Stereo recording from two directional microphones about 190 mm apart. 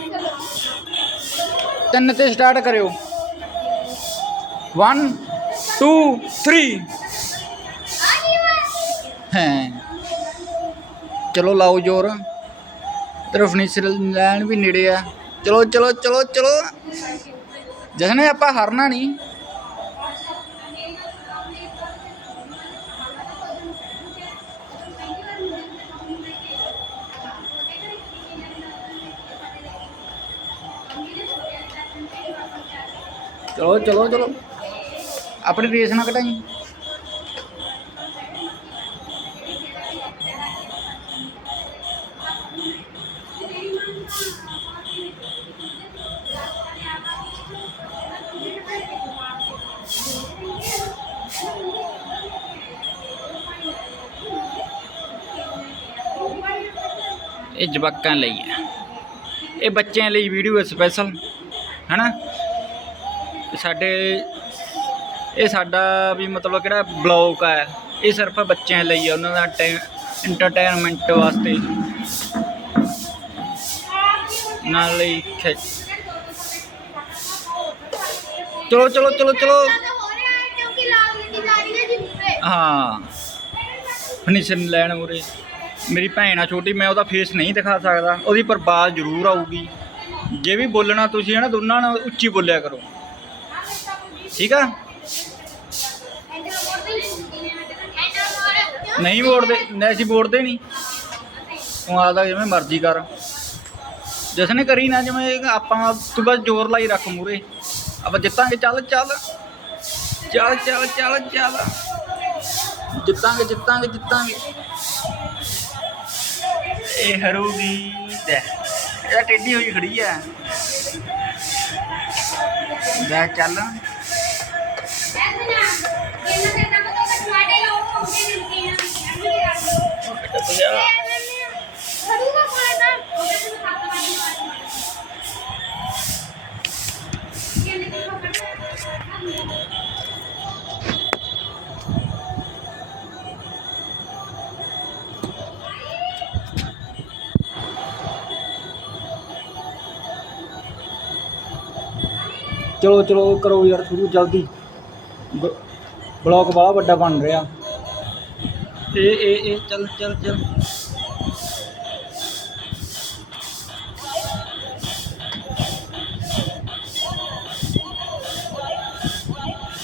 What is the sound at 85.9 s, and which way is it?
A man's voice, centre (ahead or behind).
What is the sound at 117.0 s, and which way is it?
A man's voice, 10° left (ahead or behind).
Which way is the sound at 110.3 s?
10° right (ahead or behind).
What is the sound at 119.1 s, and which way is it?
A man's voice, 10° left (ahead or behind).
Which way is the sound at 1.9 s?
25° left (ahead or behind).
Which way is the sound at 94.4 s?
Centre (ahead or behind).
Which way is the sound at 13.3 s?
5° right (ahead or behind).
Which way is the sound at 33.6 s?
30° right (ahead or behind).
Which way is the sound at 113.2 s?
20° right (ahead or behind).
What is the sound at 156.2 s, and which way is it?
A man's voice, 10° left (ahead or behind).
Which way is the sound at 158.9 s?
5° left (ahead or behind).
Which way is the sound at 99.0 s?
5° right (ahead or behind).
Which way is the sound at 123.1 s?
10° left (ahead or behind).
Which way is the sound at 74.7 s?
5° right (ahead or behind).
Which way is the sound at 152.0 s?
20° left (ahead or behind).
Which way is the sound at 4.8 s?
10° left (ahead or behind).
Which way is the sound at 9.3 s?
Centre (ahead or behind).